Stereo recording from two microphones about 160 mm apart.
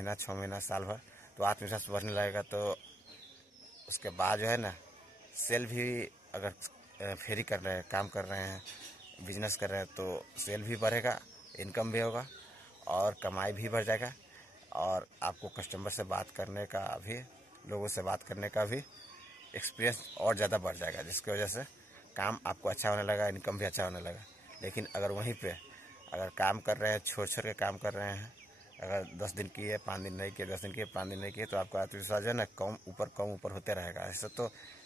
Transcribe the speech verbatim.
महीना छः महीना साल भर तो आत्मविश्वास बढ़ने लगेगा। तो उसके बाद जो है ना सेल भी अगर फेरी कर रहे हैं, काम कर रहे हैं, बिजनेस कर रहे हैं तो सेल भी बढ़ेगा, इनकम भी होगा और कमाई भी बढ़ जाएगा। और आपको कस्टमर से बात करने का भी, लोगों से बात करने का भी एक्सपीरियंस और ज़्यादा बढ़ जाएगा, जिसकी वजह से काम आपको अच्छा होने लगा, इनकम भी अच्छा होने लगा। लेकिन अगर वहीं पे अगर काम कर रहे हैं, छोड़ छोड़ के काम कर रहे हैं, अगर दस दिन किए पाँच दिन नहीं किए, दस दिन किए पाँच दिन नहीं किए, तो आपका आत्मविश्वास जो है ना कम ऊपर कम ऊपर होते रहेगा। ऐसे तो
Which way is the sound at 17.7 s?
15° left (ahead or behind).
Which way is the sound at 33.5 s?
15° left (ahead or behind).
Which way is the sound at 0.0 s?
15° left (ahead or behind).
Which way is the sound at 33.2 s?
5° right (ahead or behind).